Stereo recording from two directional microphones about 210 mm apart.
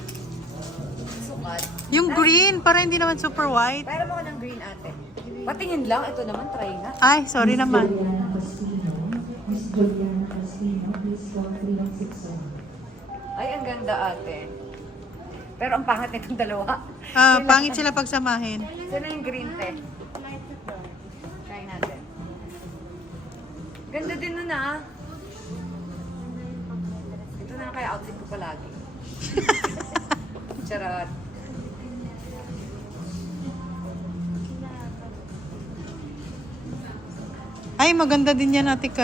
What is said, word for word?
Sukat. Yung green, para hindi naman super white. Para mo ko ng green ate. Patingin lang, ito naman, try na. Ay, sorry naman. Ay, ang ganda ate. Pero ang pangit nitong dalawa. Ah, pangit sila pagsamahin. Sino yung green te? Try natin. Ganda din nun ah. Ito na kaya outfit ko palagi. Charot. Ay, maganda din yan, Ate Ka.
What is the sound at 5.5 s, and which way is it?
A woman's voice, 5° left (ahead or behind).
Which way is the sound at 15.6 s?
5° left (ahead or behind).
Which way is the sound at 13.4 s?
Centre (ahead or behind).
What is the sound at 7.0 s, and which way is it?
A woman's voice, 15° left (ahead or behind).